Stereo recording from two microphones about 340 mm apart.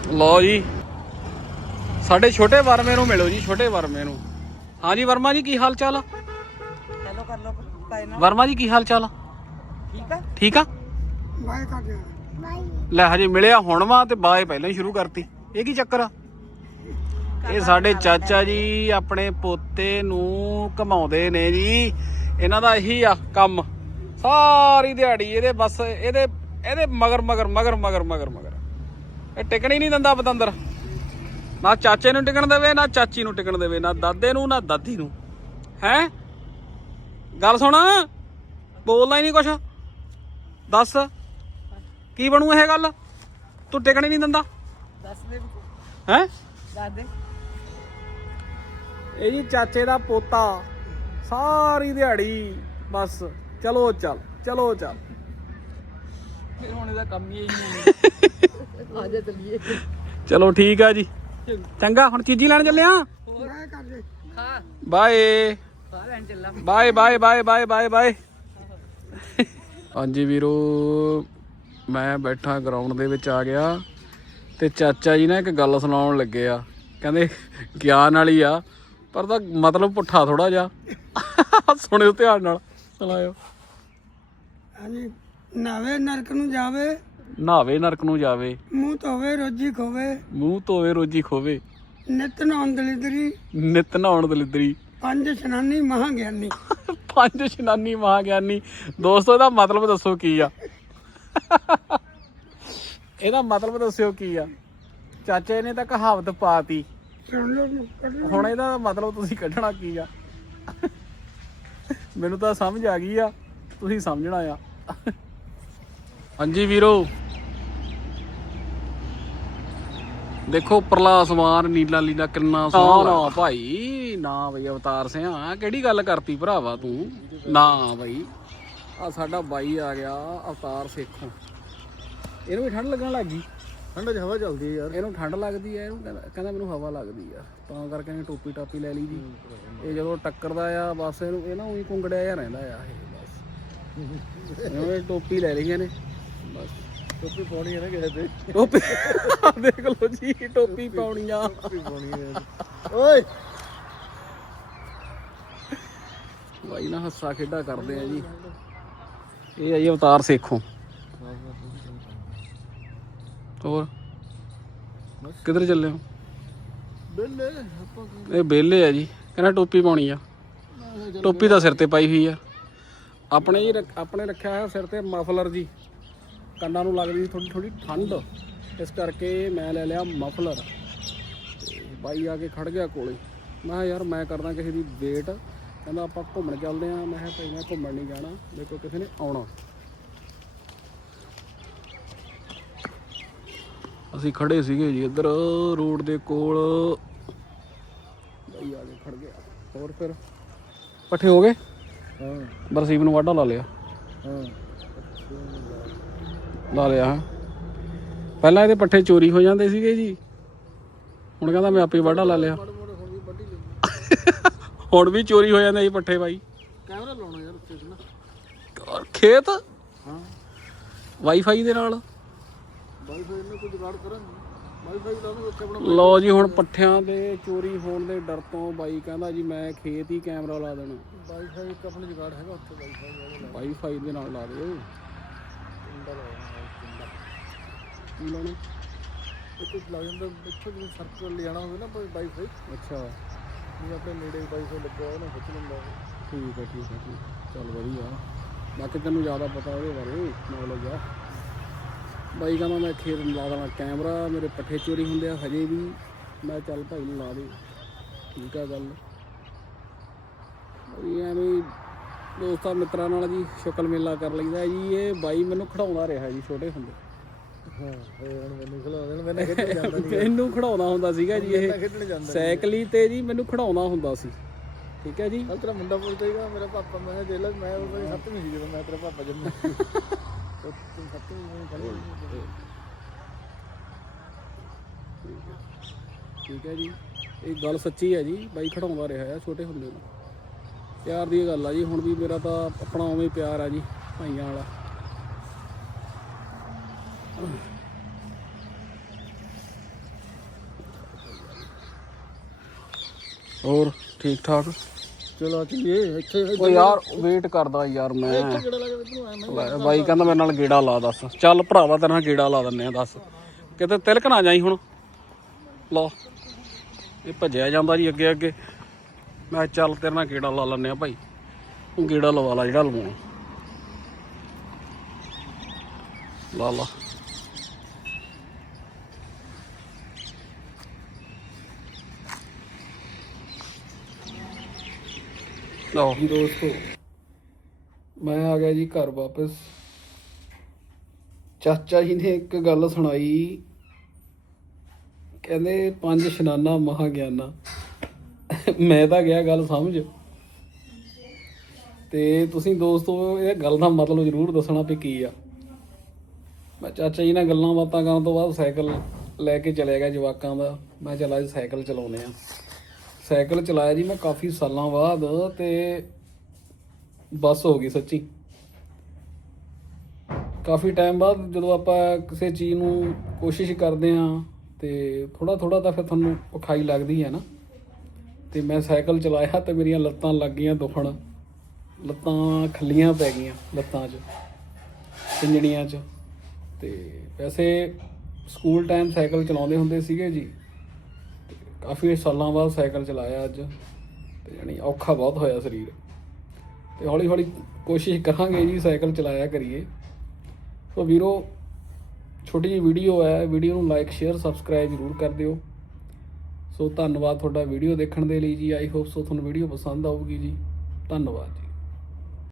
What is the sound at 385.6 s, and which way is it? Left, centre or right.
Speech, centre.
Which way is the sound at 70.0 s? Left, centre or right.
Centre.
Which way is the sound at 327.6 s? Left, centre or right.
Left.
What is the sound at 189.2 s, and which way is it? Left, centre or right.
Speech, left.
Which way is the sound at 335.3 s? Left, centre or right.
Left.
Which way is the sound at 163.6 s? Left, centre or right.
Centre.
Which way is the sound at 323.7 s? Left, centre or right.
Left.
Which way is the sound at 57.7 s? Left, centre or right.
Centre.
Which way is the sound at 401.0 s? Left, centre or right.
Centre.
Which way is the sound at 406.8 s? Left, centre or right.
Centre.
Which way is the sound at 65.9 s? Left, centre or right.
Left.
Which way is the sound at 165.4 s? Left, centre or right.
Centre.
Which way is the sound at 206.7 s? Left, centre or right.
Centre.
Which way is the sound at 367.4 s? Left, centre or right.
Centre.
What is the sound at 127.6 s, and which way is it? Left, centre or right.
A man's voice, left.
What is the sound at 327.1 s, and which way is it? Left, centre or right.
Squawk, left.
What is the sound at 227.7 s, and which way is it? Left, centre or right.
Speech, centre.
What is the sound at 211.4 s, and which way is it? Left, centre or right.
Speech, centre.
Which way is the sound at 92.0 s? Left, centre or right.
Centre.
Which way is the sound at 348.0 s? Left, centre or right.
Right.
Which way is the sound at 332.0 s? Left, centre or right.
Left.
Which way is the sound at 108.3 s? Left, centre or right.
Centre.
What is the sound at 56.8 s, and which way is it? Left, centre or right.
Speech, centre.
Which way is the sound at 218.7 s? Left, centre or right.
Centre.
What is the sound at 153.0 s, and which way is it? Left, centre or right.
Speech, centre.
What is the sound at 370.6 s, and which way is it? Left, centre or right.
Speech, centre.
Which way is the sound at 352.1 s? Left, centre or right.
Centre.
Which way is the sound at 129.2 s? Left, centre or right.
Centre.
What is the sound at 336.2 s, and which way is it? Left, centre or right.
Speech, left.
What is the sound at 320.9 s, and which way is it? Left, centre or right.
Speech, centre.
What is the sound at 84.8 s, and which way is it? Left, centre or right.
Speech, centre.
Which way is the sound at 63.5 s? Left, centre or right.
Centre.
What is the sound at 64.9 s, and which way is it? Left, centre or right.
Speech, centre.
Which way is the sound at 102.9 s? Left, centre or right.
Centre.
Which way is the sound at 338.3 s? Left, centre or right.
Centre.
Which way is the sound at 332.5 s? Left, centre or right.
Left.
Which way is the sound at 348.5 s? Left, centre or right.
Centre.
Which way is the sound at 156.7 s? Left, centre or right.
Centre.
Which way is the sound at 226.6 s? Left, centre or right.
Left.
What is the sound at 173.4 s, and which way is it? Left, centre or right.
A man's voice, left.